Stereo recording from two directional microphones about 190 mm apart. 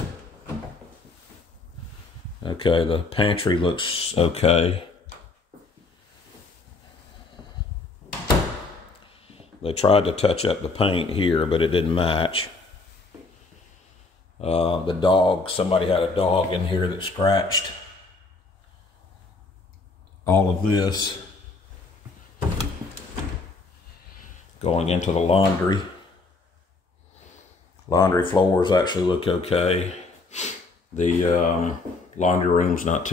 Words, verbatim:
Okay, the pantry looks okay. They tried to touch up the paint here, but it didn't match. Uh, the dog, somebody had a dog in here that scratched all of this going into the laundry. Laundry floors actually look okay. The um, laundry room's not too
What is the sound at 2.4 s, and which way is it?
Speech, 25° left (ahead or behind).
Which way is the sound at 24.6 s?
35° left (ahead or behind).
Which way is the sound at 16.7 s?
25° left (ahead or behind).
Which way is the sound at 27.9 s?
15° left (ahead or behind).